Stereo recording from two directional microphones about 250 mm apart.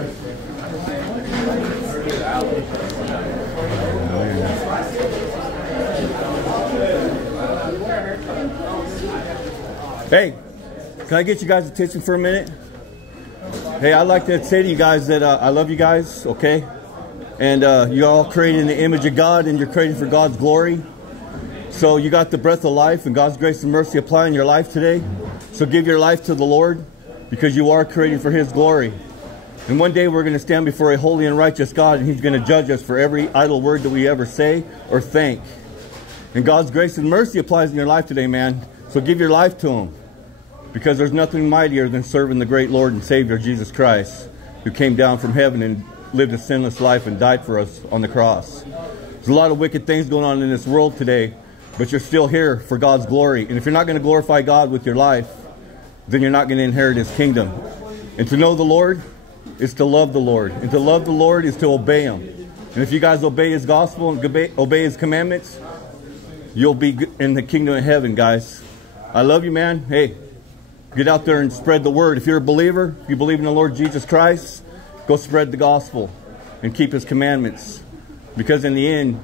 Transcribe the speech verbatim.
Hey, can I get you guys' attention for a minute? Hey, I'd like to say to you guys that uh, I love you guys, okay? And uh, you're all created in the image of God, and you're created for God's glory. So you got the breath of life and God's grace and mercy applying your life today. So give your life to the Lord, because you are created for His glory. And one day we're going to stand before a holy and righteous God, and He's going to judge us for every idle word that we ever say or think. And God's grace and mercy applies in your life today, man. So give your life to Him, because there's nothing mightier than serving the great Lord and Savior Jesus Christ, who came down from heaven and lived a sinless life and died for us on the cross. There's a lot of wicked things going on in this world today, but you're still here for God's glory. And if you're not going to glorify God with your life, then you're not going to inherit His kingdom. And to know the Lord is to love the Lord. And to love the Lord is to obey Him. And if you guys obey His gospel and obey, obey His commandments, you'll be in the kingdom of heaven, guys. I love you, man. Hey, get out there and spread the word. If you're a believer, if you believe in the Lord Jesus Christ, go spread the gospel and keep His commandments. Because in the end,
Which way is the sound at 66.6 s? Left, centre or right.
Left.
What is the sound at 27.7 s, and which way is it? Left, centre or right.
A man's voice, left.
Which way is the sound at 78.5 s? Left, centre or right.
Left.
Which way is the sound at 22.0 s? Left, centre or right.
Left.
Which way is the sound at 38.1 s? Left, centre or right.
Left.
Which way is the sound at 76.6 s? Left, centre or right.
Left.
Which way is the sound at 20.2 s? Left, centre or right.
Left.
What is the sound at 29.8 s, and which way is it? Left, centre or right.
A man's voice, left.